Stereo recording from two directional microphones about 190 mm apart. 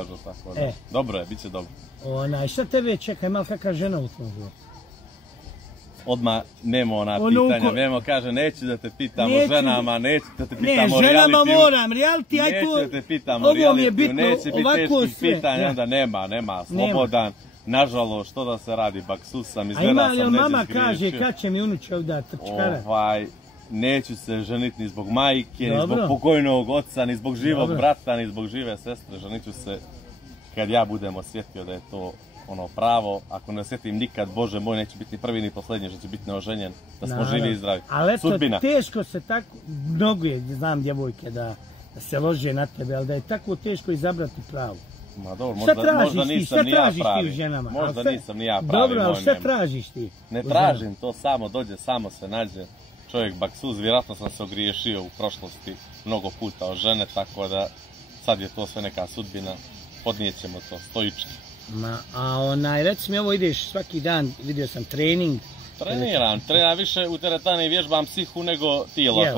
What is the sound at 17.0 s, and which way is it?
A man's voice, 5° right (ahead or behind).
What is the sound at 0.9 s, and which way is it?
A man's voice, 5° right (ahead or behind).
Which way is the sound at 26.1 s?
5° right (ahead or behind).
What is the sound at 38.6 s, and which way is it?
Speech, 30° left (ahead or behind).